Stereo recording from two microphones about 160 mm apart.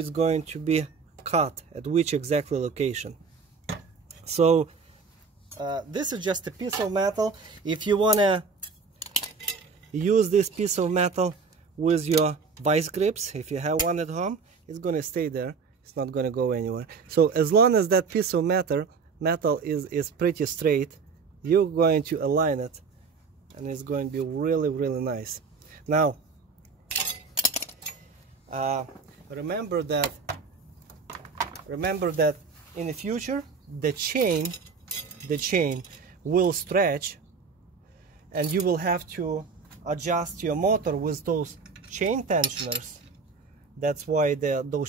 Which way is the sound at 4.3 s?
45° right (ahead or behind).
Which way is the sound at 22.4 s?
50° right (ahead or behind).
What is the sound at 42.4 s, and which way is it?
Cutlery, 30° right (ahead or behind).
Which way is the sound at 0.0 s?
45° right (ahead or behind).